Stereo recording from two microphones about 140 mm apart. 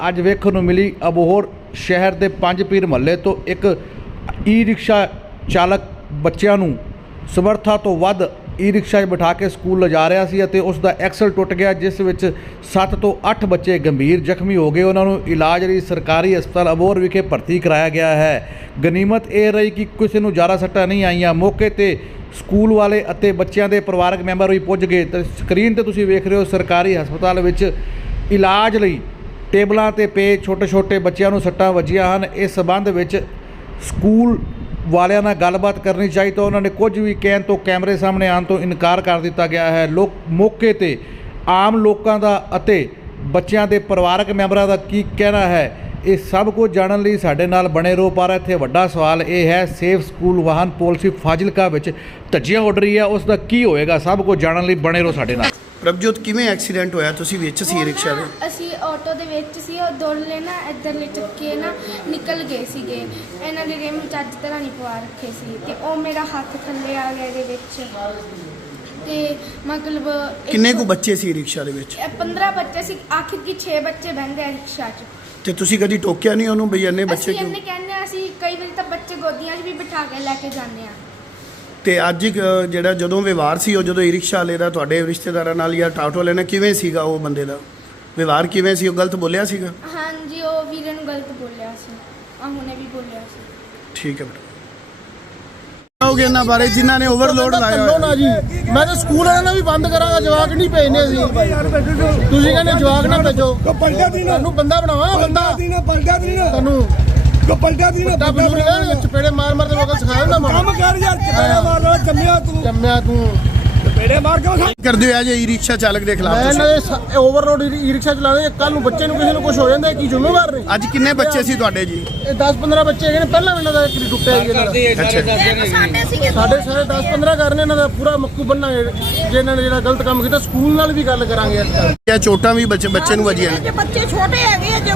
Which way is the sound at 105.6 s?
90° right.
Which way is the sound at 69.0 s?
10° right (ahead or behind).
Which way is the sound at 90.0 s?
5° right (ahead or behind).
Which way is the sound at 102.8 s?
5° right (ahead or behind).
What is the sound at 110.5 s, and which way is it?
Speech, 65° right (ahead or behind).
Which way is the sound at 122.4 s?
10° right (ahead or behind).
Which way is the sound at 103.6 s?
85° right.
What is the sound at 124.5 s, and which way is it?
Speech, 90° right.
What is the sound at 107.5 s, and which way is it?
A man's voice, 75° right (ahead or behind).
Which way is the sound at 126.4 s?
10° right (ahead or behind).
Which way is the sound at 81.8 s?
10° right (ahead or behind).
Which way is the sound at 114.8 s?
5° right (ahead or behind).